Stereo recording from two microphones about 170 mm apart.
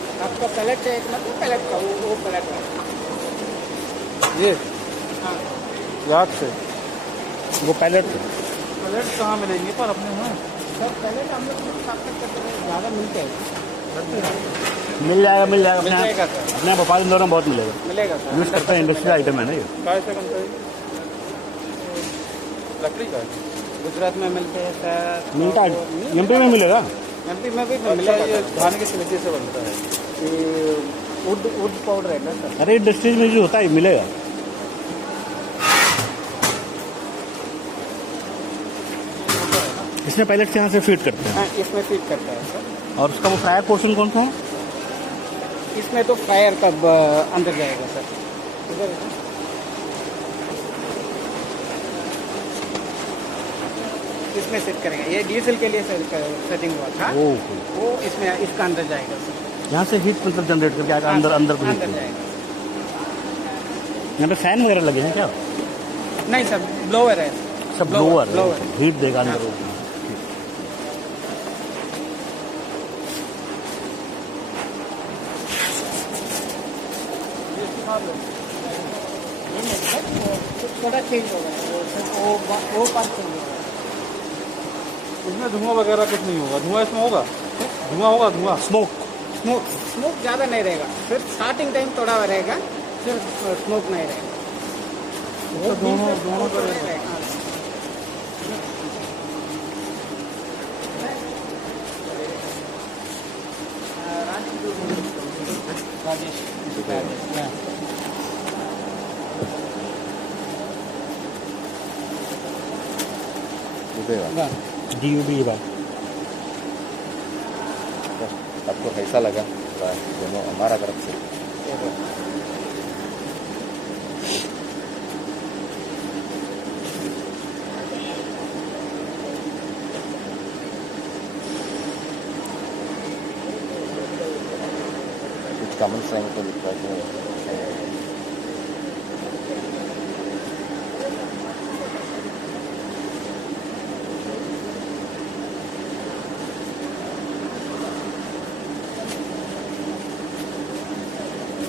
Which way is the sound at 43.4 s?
25° left (ahead or behind).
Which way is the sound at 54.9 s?
5° left (ahead or behind).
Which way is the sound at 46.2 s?
35° left (ahead or behind).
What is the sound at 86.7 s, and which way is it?
A woman's voice, centre (ahead or behind).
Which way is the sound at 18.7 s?
30° left (ahead or behind).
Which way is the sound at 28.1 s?
Centre (ahead or behind).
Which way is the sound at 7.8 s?
50° left (ahead or behind).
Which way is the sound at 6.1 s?
15° left (ahead or behind).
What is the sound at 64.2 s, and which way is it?
Speech, 50° left (ahead or behind).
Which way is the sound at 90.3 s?
Centre (ahead or behind).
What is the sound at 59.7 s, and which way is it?
Speech, 25° left (ahead or behind).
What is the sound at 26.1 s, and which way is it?
Speech, 35° left (ahead or behind).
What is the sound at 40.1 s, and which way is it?
Speech, 55° left (ahead or behind).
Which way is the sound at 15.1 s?
25° left (ahead or behind).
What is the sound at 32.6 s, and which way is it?
Speech, 50° left (ahead or behind).